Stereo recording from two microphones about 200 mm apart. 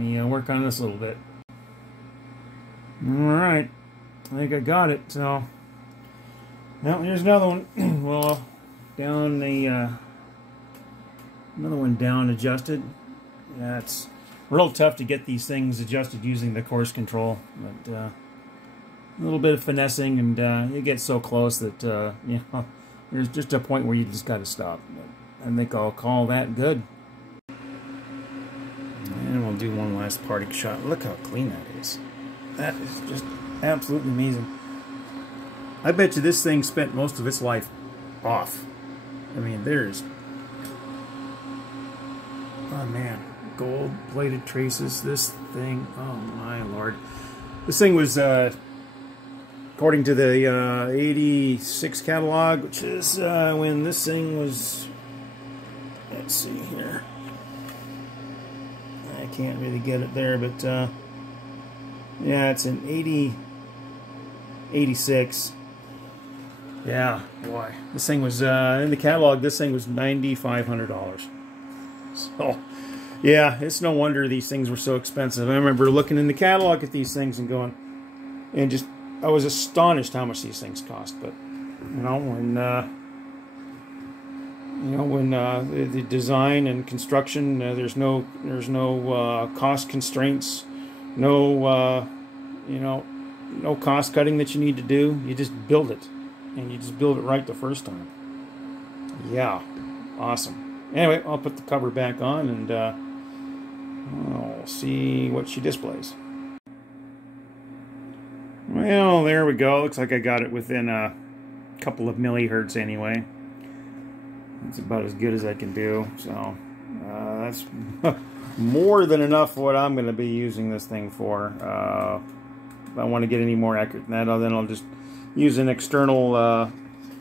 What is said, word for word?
Yeah, work on this a little bit. Alright, I think I got it, so... Now, here's another one. Well, down the... Uh, another one down adjusted. Yeah, it's real tough to get these things adjusted using the course control. But, uh, a little bit of finessing, and uh, you get so close that, uh, you know, there's just a point where you just got to stop. But I think I'll call that good. And we'll do one last parting shot. Look how clean that is. That is just absolutely amazing. I bet you this thing spent most of its life off. I mean, there's... Oh, man. Gold-plated traces. This thing... Oh, my Lord. This thing was, uh, according to the uh, eighty-six catalog, which is uh, when this thing was... Let's see here. I can't really get it there, but... Uh, yeah, it's an eighty, eighty-six. Yeah, boy. This thing was, uh, in the catalog, this thing was nine thousand five hundred dollars. So, yeah, it's no wonder these things were so expensive. I remember looking in the catalog at these things and going, and just, I was astonished how much these things cost. But, you know, when, uh, you know, when uh, the, the design and construction, uh, there's no, there's no uh, cost constraints. No, uh, you know, no cost cutting that you need to do. You just build it, and you just build it right the first time. Yeah, awesome. Anyway, I'll put the cover back on, and uh, I'll see what she displays. Well, there we go. Looks like I got it within a couple of millihertz anyway. That's about as good as I can do. So uh, that's. More than enough for what I'm going to be using this thing for. Uh, if I want to get any more accurate than that, then I'll just use an external uh,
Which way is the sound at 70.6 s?
15° right (ahead or behind).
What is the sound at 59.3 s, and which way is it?
Speech, 15° left (ahead or behind).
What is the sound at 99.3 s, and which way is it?
Speech, centre (ahead or behind).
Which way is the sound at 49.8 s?
10° left (ahead or behind).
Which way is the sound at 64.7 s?
15° left (ahead or behind).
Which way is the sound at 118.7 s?
10° left (ahead or behind).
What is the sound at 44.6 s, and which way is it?
Speech, 10° right (ahead or behind).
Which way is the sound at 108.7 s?
Centre (ahead or behind).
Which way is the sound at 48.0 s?
15° right (ahead or behind).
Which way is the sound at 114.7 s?
10° right (ahead or behind).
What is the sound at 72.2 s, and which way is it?
Speech, 5° right (ahead or behind).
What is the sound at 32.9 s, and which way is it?
Speech, 15° right (ahead or behind).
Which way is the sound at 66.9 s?
5° left (ahead or behind).